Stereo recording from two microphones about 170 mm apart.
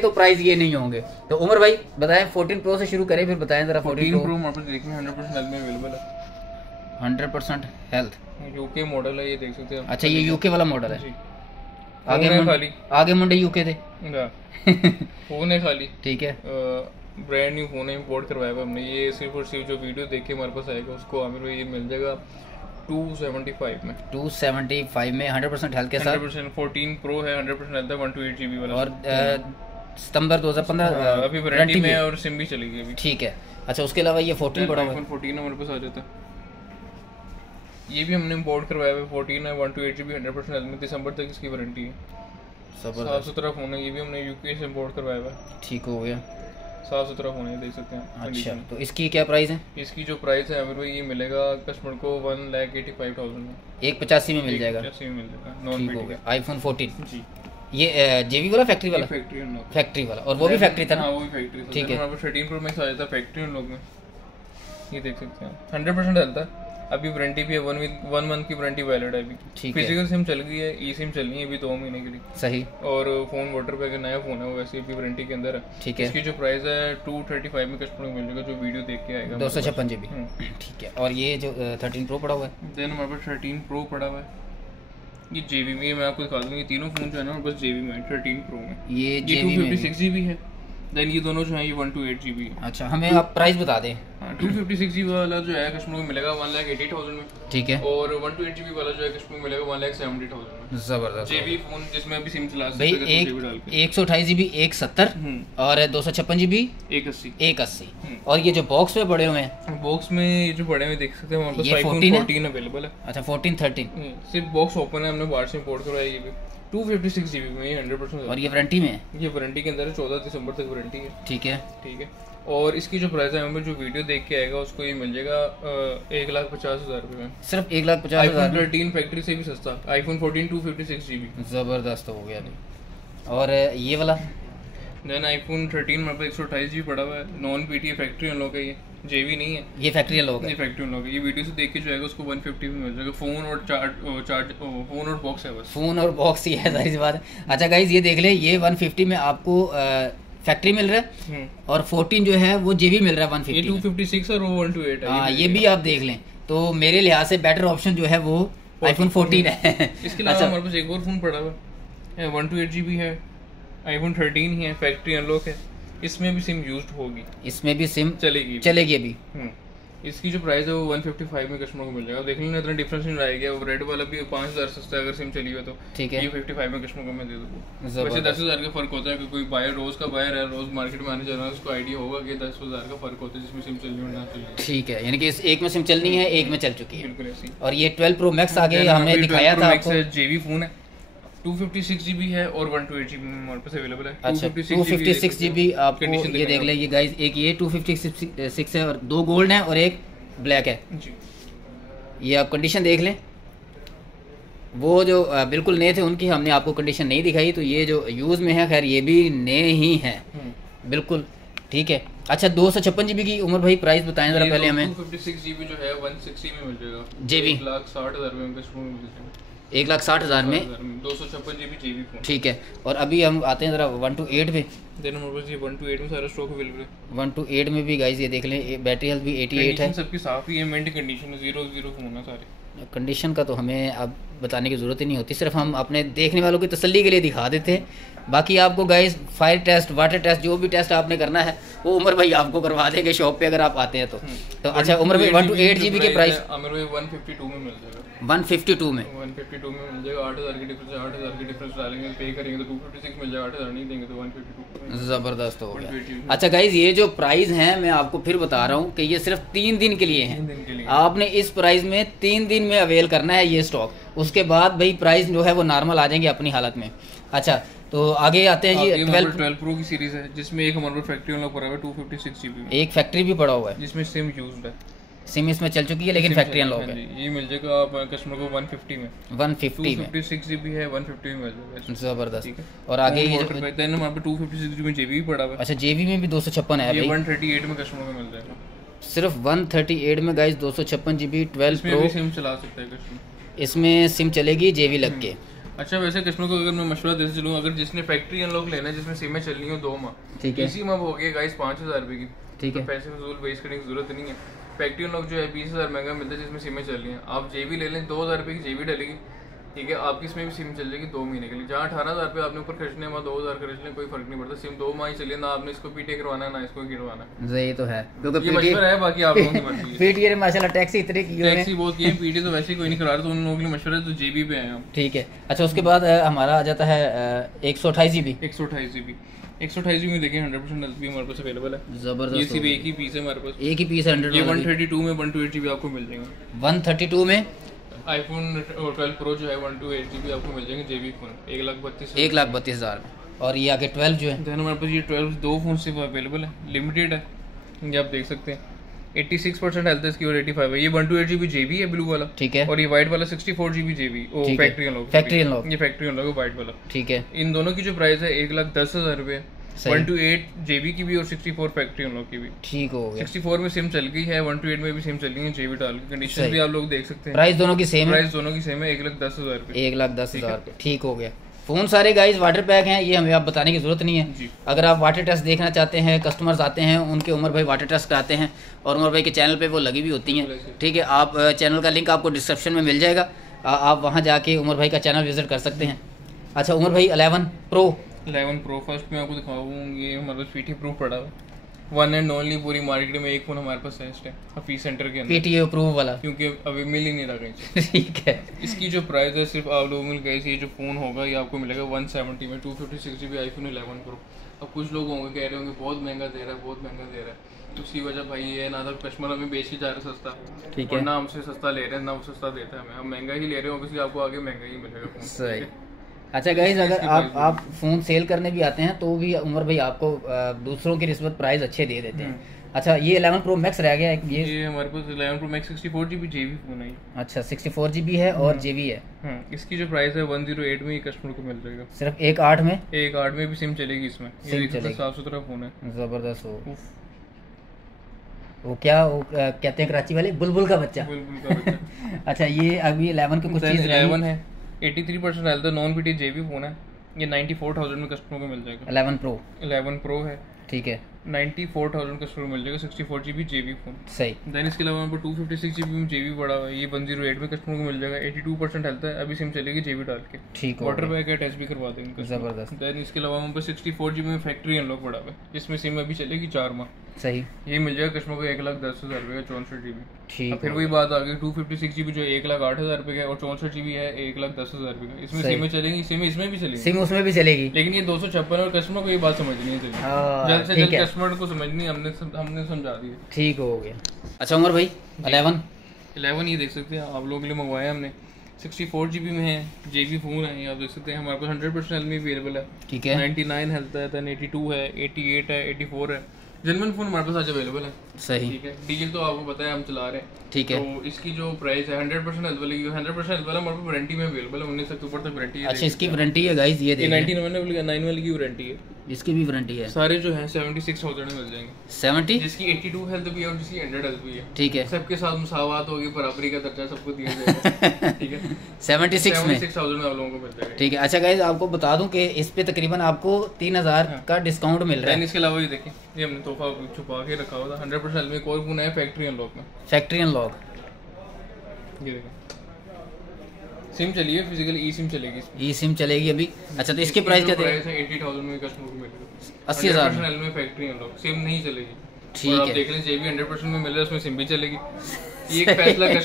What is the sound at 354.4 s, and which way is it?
A man's voice, 5° left (ahead or behind).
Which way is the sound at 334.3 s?
45° right (ahead or behind).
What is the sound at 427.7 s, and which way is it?
Speech, 20° right (ahead or behind).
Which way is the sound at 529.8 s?
5° left (ahead or behind).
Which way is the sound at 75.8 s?
Centre (ahead or behind).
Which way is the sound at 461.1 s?
45° right (ahead or behind).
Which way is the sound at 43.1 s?
20° left (ahead or behind).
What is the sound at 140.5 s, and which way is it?
Speech, 15° right (ahead or behind).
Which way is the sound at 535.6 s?
Centre (ahead or behind).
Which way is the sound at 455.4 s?
25° right (ahead or behind).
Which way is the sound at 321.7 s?
35° right (ahead or behind).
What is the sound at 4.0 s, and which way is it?
A man's voice, 15° right (ahead or behind).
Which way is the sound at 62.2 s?
15° left (ahead or behind).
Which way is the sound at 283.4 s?
35° right (ahead or behind).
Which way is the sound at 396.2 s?
45° right (ahead or behind).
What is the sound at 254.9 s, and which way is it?
Speech, 5° left (ahead or behind).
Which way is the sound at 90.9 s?
20° right (ahead or behind).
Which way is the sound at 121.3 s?
5° left (ahead or behind).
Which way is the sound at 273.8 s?
15° right (ahead or behind).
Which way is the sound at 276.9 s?
35° right (ahead or behind).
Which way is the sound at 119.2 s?
25° left (ahead or behind).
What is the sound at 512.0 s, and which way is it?
Speech, 5° left (ahead or behind).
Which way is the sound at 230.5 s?
20° right (ahead or behind).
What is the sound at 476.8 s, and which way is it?
Speech, 20° right (ahead or behind).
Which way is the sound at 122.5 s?
25° left (ahead or behind).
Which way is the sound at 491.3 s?
15° right (ahead or behind).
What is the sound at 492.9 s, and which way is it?
Speech, 5° left (ahead or behind).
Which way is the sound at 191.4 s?
40° right (ahead or behind).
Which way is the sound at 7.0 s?
Centre (ahead or behind).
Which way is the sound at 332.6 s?
35° right (ahead or behind).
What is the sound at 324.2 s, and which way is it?
A man's voice, 20° right (ahead or behind).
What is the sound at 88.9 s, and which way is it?
A man's voice, 5° left (ahead or behind).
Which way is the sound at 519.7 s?
15° right (ahead or behind).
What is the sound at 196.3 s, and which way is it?
Speech, 5° left (ahead or behind).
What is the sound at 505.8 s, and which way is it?
Speech, 10° left (ahead or behind).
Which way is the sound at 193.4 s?
5° right (ahead or behind).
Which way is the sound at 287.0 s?
10° right (ahead or behind).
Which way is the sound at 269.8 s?
5° right (ahead or behind).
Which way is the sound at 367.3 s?
5° left (ahead or behind).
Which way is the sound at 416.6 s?
20° right (ahead or behind).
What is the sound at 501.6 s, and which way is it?
A man's voice, 10° right (ahead or behind).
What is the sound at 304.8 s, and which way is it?
Speech, 5° left (ahead or behind).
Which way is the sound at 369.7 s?
5° left (ahead or behind).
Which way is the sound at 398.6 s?
30° right (ahead or behind).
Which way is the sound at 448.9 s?
15° right (ahead or behind).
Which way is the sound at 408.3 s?
10° right (ahead or behind).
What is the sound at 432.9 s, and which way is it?
A man's voice, centre (ahead or behind).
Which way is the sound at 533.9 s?
30° left (ahead or behind).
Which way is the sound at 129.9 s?
25° left (ahead or behind).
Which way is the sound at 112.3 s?
10° right (ahead or behind).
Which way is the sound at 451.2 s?
15° right (ahead or behind).